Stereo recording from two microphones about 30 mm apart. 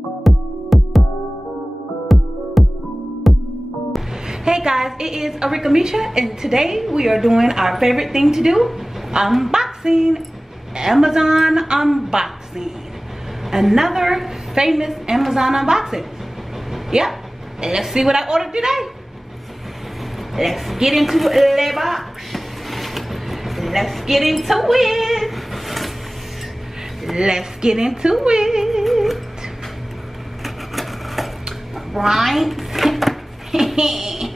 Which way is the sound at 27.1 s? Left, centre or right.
Right.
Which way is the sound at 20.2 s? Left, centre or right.
Centre.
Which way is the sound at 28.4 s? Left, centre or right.
Centre.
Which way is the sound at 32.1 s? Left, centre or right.
Centre.